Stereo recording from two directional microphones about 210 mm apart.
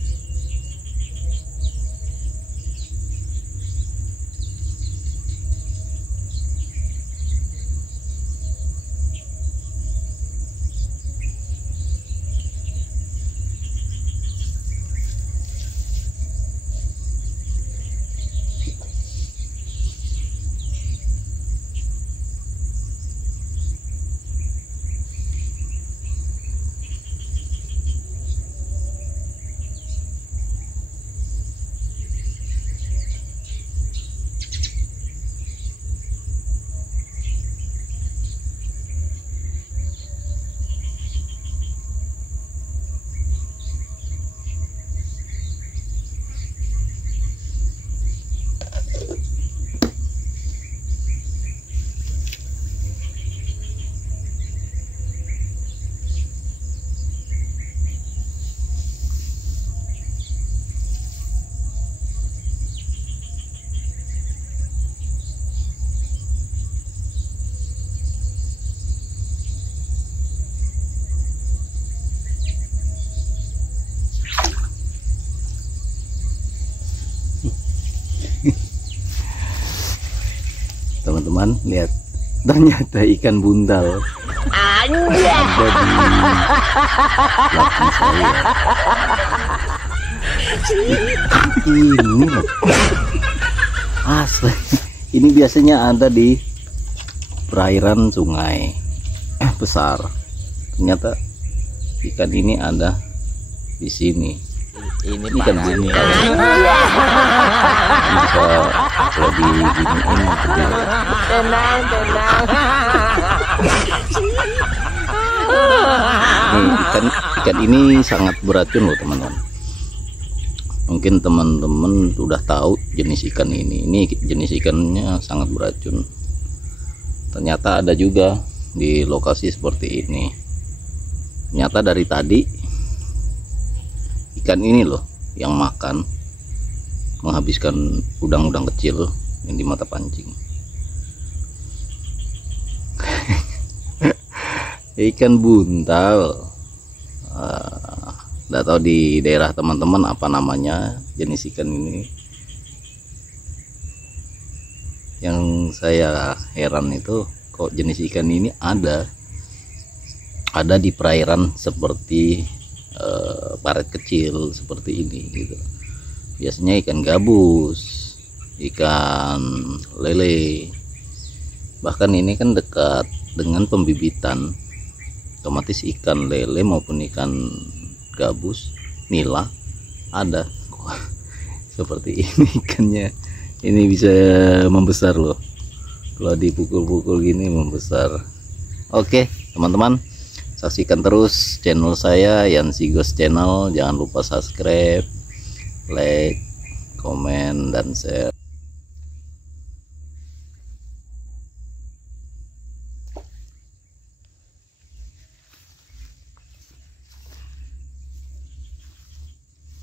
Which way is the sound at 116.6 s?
Centre (ahead or behind).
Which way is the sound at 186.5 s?
Centre (ahead or behind).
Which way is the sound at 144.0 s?
Centre (ahead or behind).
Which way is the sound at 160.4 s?
5° left (ahead or behind).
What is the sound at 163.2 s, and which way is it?
Speech, centre (ahead or behind).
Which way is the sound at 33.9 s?
50° right (ahead or behind).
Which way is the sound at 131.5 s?
5° left (ahead or behind).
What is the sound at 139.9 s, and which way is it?
Speech, centre (ahead or behind).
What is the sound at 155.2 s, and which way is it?
Speech, centre (ahead or behind).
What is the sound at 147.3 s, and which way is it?
Speech, centre (ahead or behind).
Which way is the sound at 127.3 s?
5° left (ahead or behind).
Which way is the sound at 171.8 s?
Centre (ahead or behind).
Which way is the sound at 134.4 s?
5° left (ahead or behind).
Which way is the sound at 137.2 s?
5° left (ahead or behind).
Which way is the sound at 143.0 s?
5° left (ahead or behind).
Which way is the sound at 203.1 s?
15° right (ahead or behind).